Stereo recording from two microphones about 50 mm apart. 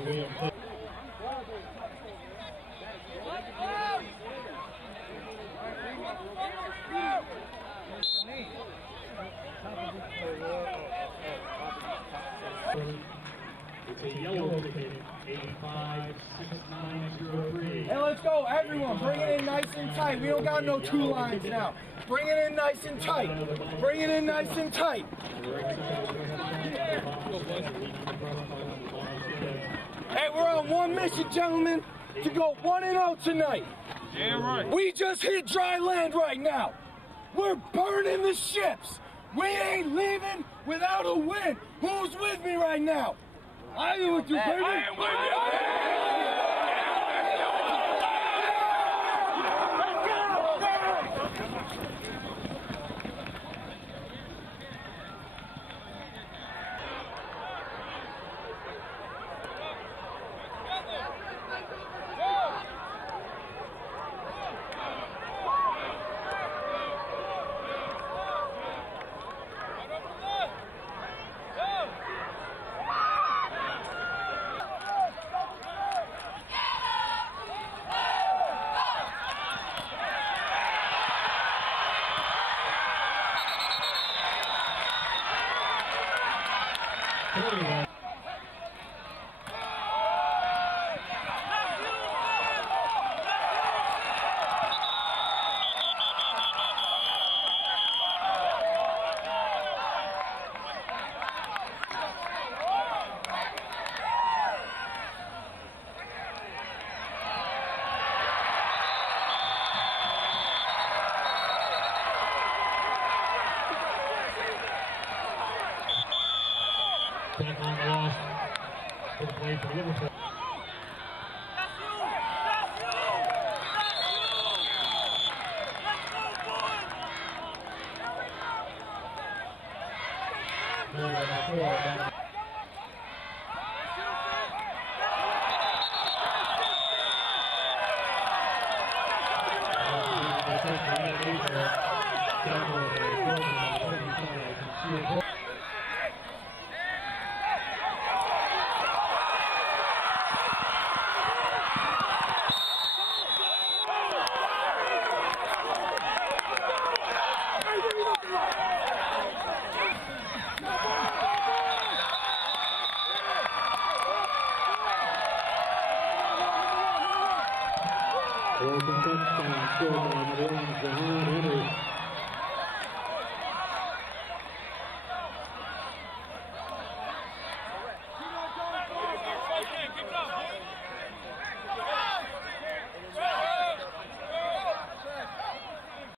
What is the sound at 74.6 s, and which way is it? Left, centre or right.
Run, left.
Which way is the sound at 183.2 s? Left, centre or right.
Left.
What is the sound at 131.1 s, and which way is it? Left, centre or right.
Run, right.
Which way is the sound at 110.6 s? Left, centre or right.
Left.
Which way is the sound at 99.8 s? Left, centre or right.
Left.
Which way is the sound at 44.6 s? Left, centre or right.
Centre.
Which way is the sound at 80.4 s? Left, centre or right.
Right.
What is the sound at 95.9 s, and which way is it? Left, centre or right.
Applause, centre.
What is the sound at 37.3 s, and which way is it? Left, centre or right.
A man's voice, right.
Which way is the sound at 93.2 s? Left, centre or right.
Left.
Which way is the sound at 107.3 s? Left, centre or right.
Left.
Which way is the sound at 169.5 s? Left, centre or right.
Left.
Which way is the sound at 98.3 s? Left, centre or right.
Left.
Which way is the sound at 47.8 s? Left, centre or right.
Right.